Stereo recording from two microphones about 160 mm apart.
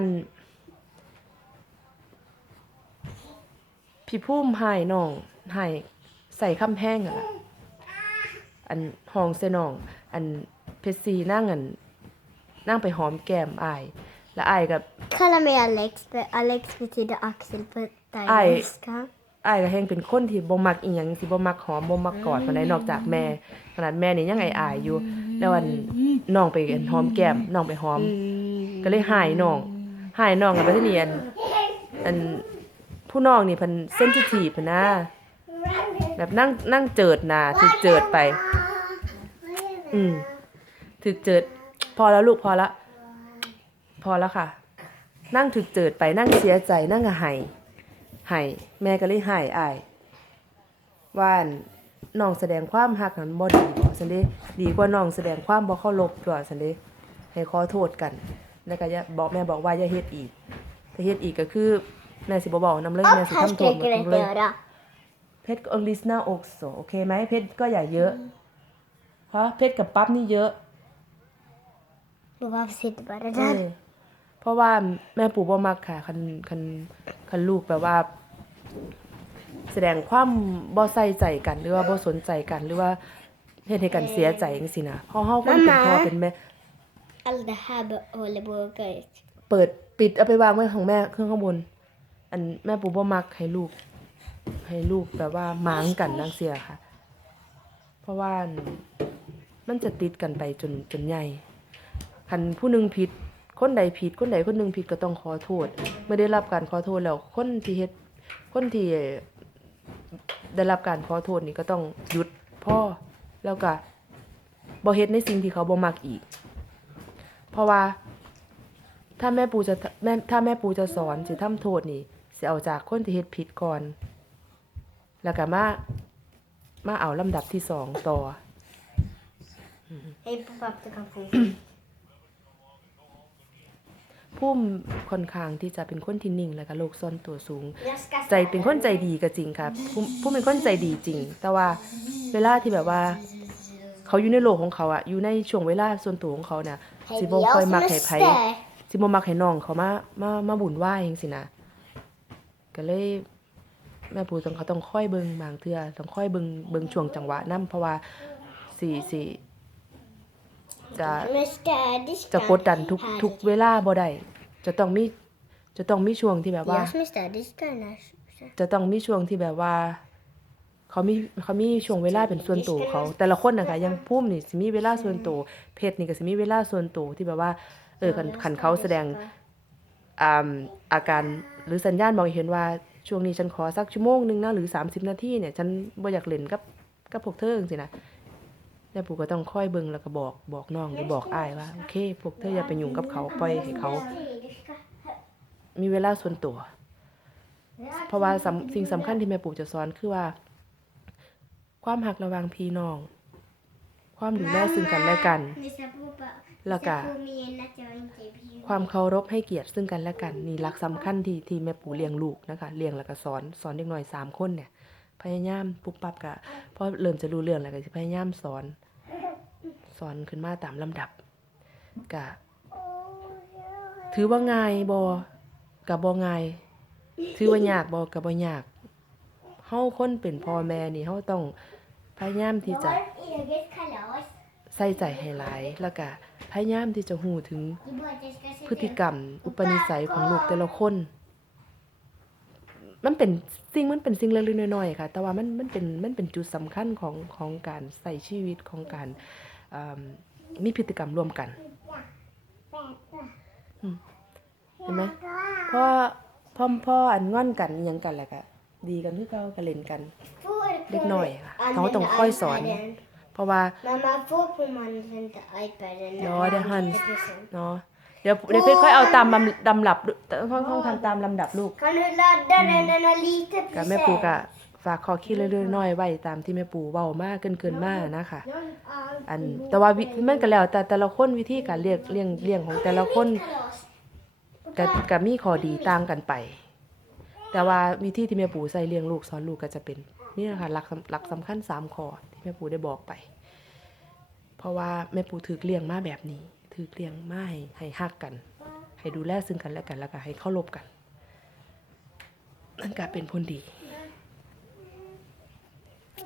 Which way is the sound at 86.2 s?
15° right (ahead or behind).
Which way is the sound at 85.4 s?
60° right (ahead or behind).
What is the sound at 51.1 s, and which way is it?
Speech, 20° right (ahead or behind).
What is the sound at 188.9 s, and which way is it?
A woman's voice, 5° right (ahead or behind).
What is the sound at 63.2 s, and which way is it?
A woman's voice, 25° left (ahead or behind).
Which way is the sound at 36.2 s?
10° right (ahead or behind).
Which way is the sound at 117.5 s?
10° right (ahead or behind).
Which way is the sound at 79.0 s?
10° right (ahead or behind).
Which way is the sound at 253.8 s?
5° left (ahead or behind).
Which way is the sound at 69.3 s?
35° right (ahead or behind).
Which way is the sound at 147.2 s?
25° left (ahead or behind).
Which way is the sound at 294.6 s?
Centre (ahead or behind).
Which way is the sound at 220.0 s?
5° right (ahead or behind).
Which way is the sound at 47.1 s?
15° right (ahead or behind).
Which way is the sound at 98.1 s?
5° right (ahead or behind).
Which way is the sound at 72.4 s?
40° left (ahead or behind).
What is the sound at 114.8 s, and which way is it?
A woman's voice, 10° right (ahead or behind).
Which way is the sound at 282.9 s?
Centre (ahead or behind).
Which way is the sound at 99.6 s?
5° right (ahead or behind).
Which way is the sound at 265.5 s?
45° left (ahead or behind).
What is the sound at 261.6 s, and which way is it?
Child singing, 50° left (ahead or behind).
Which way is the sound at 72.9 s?
15° left (ahead or behind).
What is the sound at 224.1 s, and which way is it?
A woman's voice, 5° right (ahead or behind).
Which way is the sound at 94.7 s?
5° right (ahead or behind).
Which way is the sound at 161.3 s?
30° left (ahead or behind).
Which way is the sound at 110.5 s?
5° right (ahead or behind).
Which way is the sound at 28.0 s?
50° left (ahead or behind).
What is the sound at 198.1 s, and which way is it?
A woman's voice, 5° right (ahead or behind).